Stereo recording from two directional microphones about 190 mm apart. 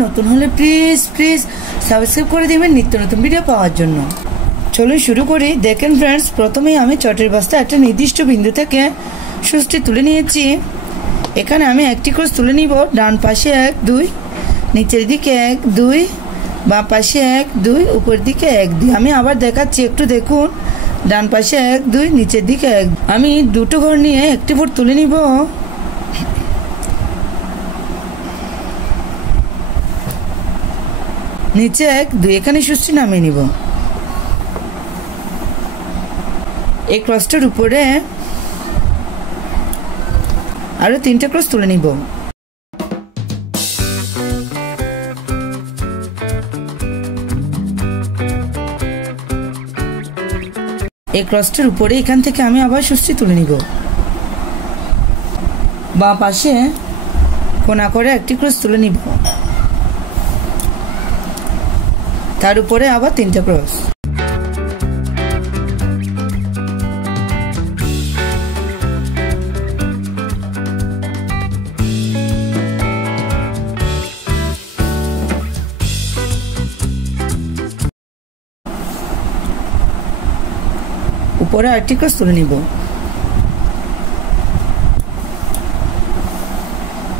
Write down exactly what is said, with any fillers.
নতুন হলে please please subscribe করে দিবেন নিত্য নতুন ভিডিও পাওয়ার জন্য। চলুন শুরু করি। দেখেন ফ্রেন্ডস, প্রথমেই আমি চটের বস্তা একটা নির্দিষ্ট বিন্দু থেকে সুচটি তুলে নিয়েছি। এখানে আমি একটি করে তুলে নিব। ডান পাশে এক দুই, নিচের দিকে এক দুই, বাঁ পাশে এক দুই, উপর দিকে এক দুই। আমি আবার দেখাচ্ছি, একটু দেখুন। ডান পাশে এক দুই, নিচের দিকে এক। আমি দুটো ঘর নিয়ে একটি ফুট তুলে নিব। নিচে এক দুই, এখানে সুচটি নামিয়ে নিব। এই ক্রসটার উপরে আরো তিনটে ক্রস তুলে নিব। এই ক্রসটার উপরে এখান থেকে আমি আবার সুচটি তুলে নিব। বাঁ পাশে কোণা করে একটি ক্রস তুলে নিব, তার উপরে আবার তিনটা ক্রস। উপরে আরেকটি ক্রস তুলে নিব।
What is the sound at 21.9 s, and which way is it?
Speech, 45° right (ahead or behind).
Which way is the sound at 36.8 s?
55° right (ahead or behind).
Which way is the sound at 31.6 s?
50° right (ahead or behind).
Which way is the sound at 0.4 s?
45° right (ahead or behind).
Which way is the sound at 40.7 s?
45° right (ahead or behind).